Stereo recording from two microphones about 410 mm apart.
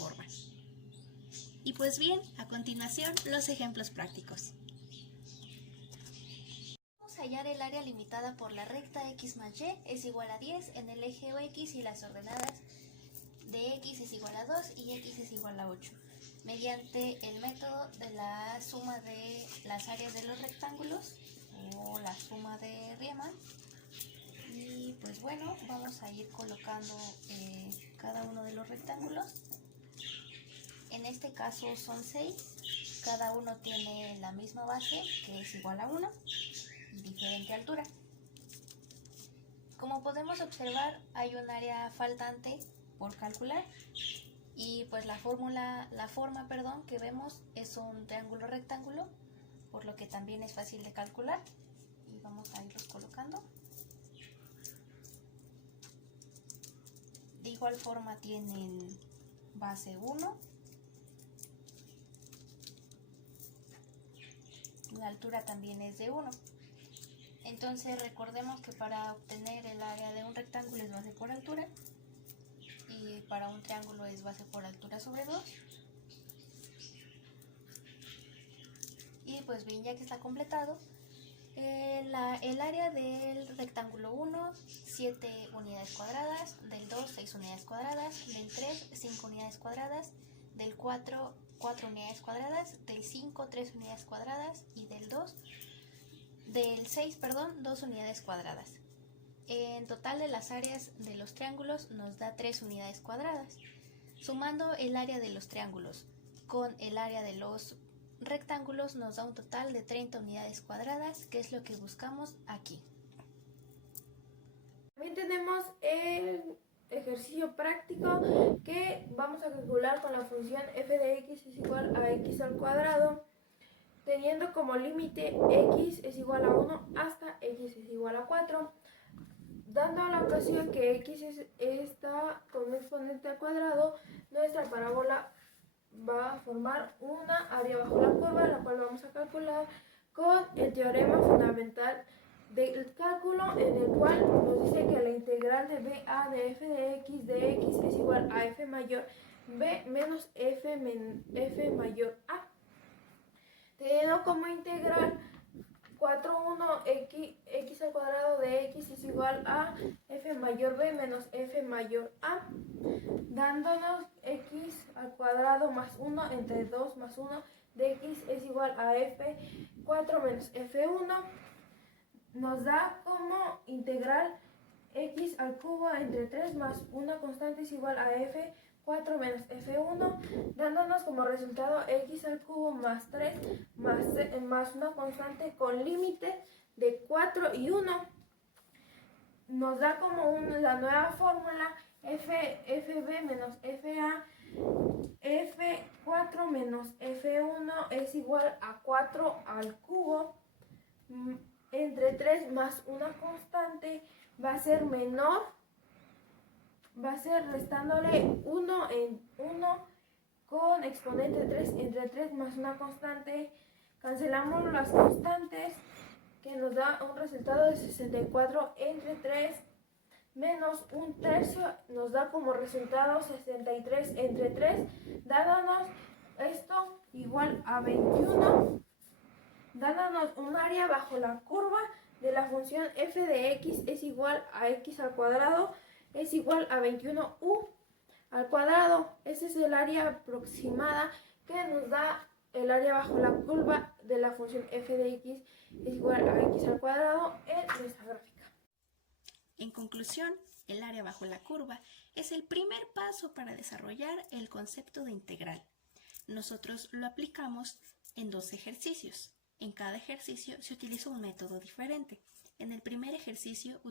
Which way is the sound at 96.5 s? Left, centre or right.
Right.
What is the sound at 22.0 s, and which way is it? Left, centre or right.
Music, right.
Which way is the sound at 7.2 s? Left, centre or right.
Right.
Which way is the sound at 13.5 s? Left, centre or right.
Right.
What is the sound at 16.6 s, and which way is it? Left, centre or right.
Music, right.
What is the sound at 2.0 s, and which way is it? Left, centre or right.
A woman's voice, right.